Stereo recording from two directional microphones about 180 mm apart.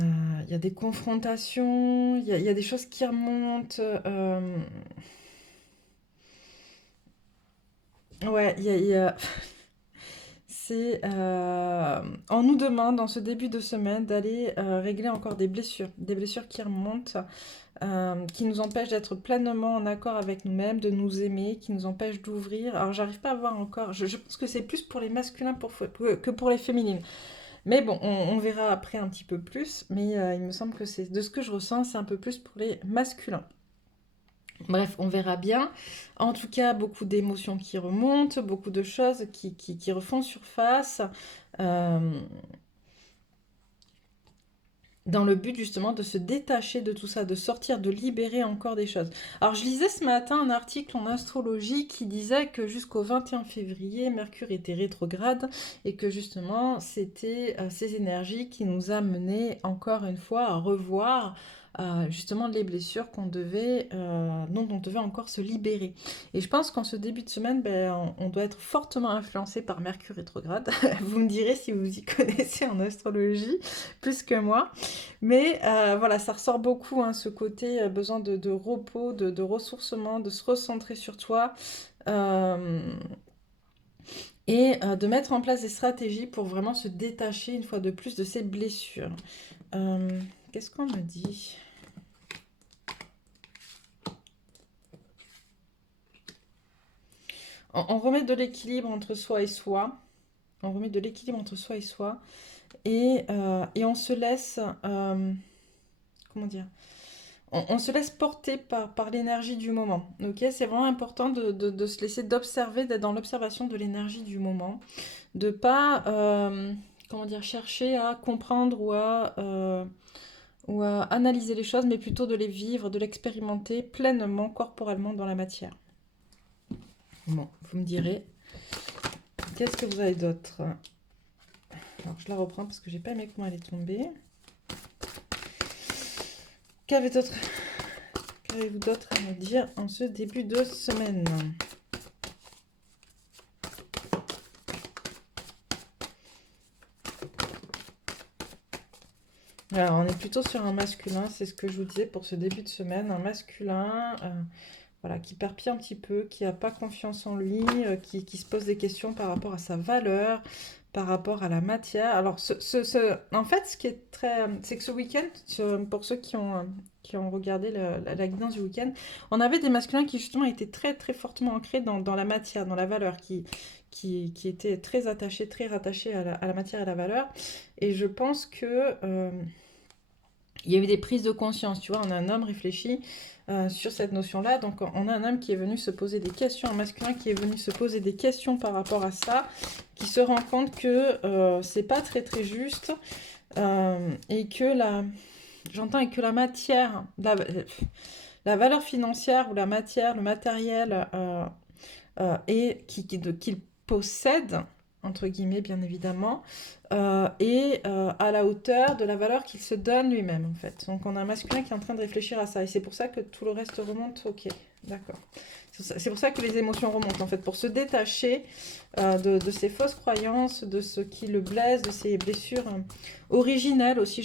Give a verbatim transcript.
Il y a des confrontations, il y a, il y a des choses qui remontent. euh, Ouais, il y a, il y a- c'est... euh, on nous demande, dans ce début de semaine, d'aller euh, régler encore des blessures. Des blessures qui remontent, euh, qui nous empêchent d'être pleinement en accord avec nous-mêmes, de nous aimer, qui nous empêchent d'ouvrir. Alors, j'arrive pas à voir encore. Je, je pense que c'est plus pour les masculins pour, que que pour les féminines. Mais bon, on, on verra après un petit peu plus. Mais euh, il me semble que c'est de ce que je ressens, c'est un peu plus pour les masculins. Bref, on verra bien. En tout cas, beaucoup d'émotions qui remontent, beaucoup de choses qui, qui, qui refont surface, euh, dans le but justement de se détacher de tout ça, de sortir, de libérer encore des choses. Alors, je lisais ce matin un article en astrologie qui disait que jusqu'au vingt et un février, Mercure était rétrograde et que justement, c'était euh, ces énergies qui nous amenaient encore une fois à revoir euh, justement les blessures qu'on devait, euh, dont on devait encore se libérer. Et je pense qu'en ce début de semaine, ben, on, on doit être fortement influencé par Mercure rétrograde. Vous me direz si vous y connaissez en astrologie, plus que moi. Mais euh, voilà, ça ressort beaucoup, hein, ce côté euh, besoin de, de repos, de, de ressourcement, de se recentrer sur toi. Euh, et euh, de mettre en place des stratégies pour vraiment se détacher une fois de plus de ces blessures. Euh, Qu'est-ce qu'on me dit ? on, on remet de l'équilibre entre soi et soi. On remet de l'équilibre entre soi et soi. Et, euh, et on se laisse... euh, comment dire ? On, on se laisse porter par, par l'énergie du moment. Ok, c'est vraiment important de, de, de se laisser d'observer, d'être dans l'observation de l'énergie du moment. De ne pas... euh, comment dire, chercher à comprendre ou à... euh, ou à analyser les choses, mais plutôt de les vivre, de l'expérimenter pleinement, corporellement dans la matière. Bon, vous me direz, qu'est-ce que vous avez d'autre ? Alors, je la reprends parce que j'ai pas aimé comment elle est tombée. Qu'avez d'autre ? Qu'avez-vous d'autre à me dire en ce début de semaine ? Alors, on est plutôt sur un masculin, c'est ce que je vous disais pour ce début de semaine, un masculin euh, voilà, qui perpille un petit peu, qui n'a pas confiance en lui, euh, qui, qui se pose des questions par rapport à sa valeur, par rapport à la matière. Alors, ce, ce, ce, en fait, ce qui est très... c'est que ce week-end, pour ceux qui ont, qui ont regardé le, la, la guidance du week-end, on avait des masculins qui justement étaient très très fortement ancrés dans, dans la matière, dans la valeur, qui... Qui, qui était très attaché, très rattaché à la, à la matière et à la valeur. Et je pense que euh, il y a eu des prises de conscience, tu vois, on a un homme réfléchi euh, sur cette notion-là, donc on a un homme qui est venu se poser des questions, un masculin qui est venu se poser des questions par rapport à ça, qui se rend compte que euh, c'est pas très très juste, euh, et que la... J'entends et que la matière, la, la valeur financière ou la matière, le matériel, euh, euh, et qui, qui, de, qu'il possède, entre guillemets bien évidemment, euh, et euh, à la hauteur de la valeur qu'il se donne lui-même en fait. Donc on a un masculin qui est en train de réfléchir à ça, et c'est pour ça que tout le reste remonte. Ok, d'accord. C'est pour ça que les émotions remontent en fait, pour se détacher euh, de, de ces fausses croyances, de ce qui le blesse, de ces blessures euh, originelles aussi.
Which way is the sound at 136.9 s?
45° left (ahead or behind).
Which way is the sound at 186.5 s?
40° left (ahead or behind).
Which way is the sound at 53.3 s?
45° left (ahead or behind).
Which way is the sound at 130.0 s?
45° left (ahead or behind).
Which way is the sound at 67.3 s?
40° left (ahead or behind).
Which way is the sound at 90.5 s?
40° left (ahead or behind).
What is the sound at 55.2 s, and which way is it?
Speech, 30° left (ahead or behind).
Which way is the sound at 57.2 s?
45° left (ahead or behind).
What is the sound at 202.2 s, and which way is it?
Speech, 40° left (ahead or behind).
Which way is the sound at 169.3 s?
30° left (ahead or behind).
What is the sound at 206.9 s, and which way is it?
Speech, 40° left (ahead or behind).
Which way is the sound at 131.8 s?
45° left (ahead or behind).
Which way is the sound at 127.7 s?
40° left (ahead or behind).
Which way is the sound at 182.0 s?
40° left (ahead or behind).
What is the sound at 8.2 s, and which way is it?
Speech, 40° left (ahead or behind).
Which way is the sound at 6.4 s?
50° left (ahead or behind).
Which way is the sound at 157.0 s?
45° left (ahead or behind).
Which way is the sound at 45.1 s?
40° left (ahead or behind).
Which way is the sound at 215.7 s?
45° left (ahead or behind).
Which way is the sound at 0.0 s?
45° left (ahead or behind).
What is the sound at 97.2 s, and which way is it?
Speech, 40° left (ahead or behind).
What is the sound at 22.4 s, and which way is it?
Speech, 30° left (ahead or behind).